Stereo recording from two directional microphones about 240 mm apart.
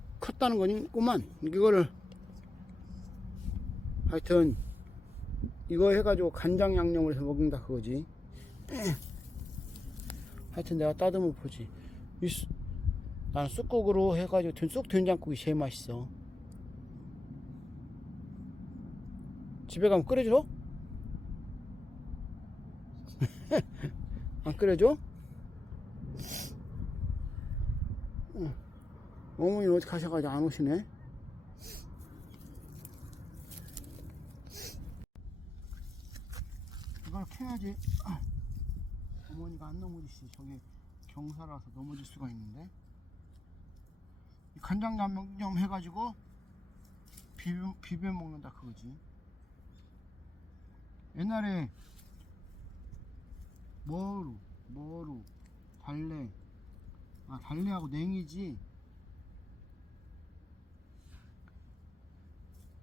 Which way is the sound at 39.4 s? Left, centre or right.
Centre.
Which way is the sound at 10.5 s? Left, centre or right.
Centre.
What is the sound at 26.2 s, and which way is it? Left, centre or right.
Sneeze, right.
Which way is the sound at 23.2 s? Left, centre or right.
Centre.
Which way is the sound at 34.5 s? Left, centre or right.
Right.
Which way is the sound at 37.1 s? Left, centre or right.
Centre.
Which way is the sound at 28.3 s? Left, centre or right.
Centre.